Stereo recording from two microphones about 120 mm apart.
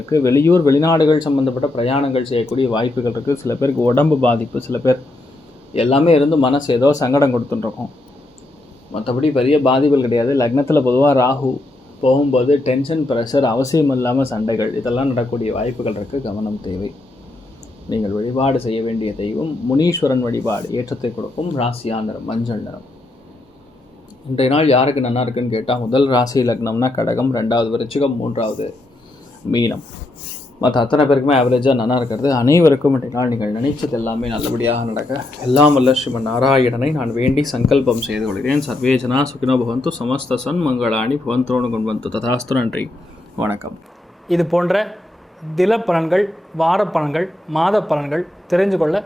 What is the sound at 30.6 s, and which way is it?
Speech, 40° left (ahead or behind).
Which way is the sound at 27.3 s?
35° left (ahead or behind).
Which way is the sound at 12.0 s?
60° left (ahead or behind).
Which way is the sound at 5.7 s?
55° left (ahead or behind).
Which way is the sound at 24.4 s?
55° left (ahead or behind).